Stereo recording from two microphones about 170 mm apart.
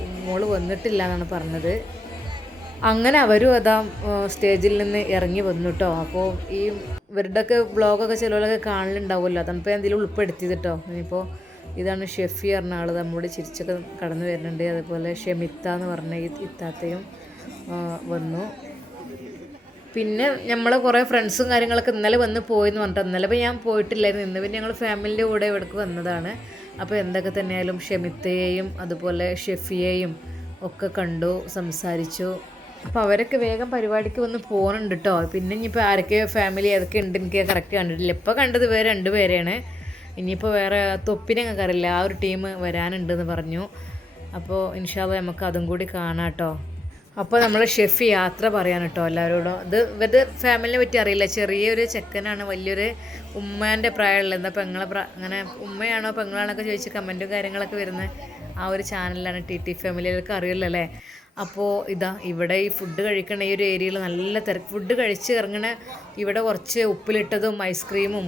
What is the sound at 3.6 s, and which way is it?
A woman's voice, 10° right (ahead or behind).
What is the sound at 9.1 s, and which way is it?
Speech, 15° right (ahead or behind).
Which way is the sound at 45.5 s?
10° left (ahead or behind).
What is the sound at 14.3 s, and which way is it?
Speech, 15° right (ahead or behind).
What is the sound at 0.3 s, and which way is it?
Speech, 10° right (ahead or behind).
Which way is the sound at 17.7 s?
15° right (ahead or behind).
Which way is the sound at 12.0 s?
15° right (ahead or behind).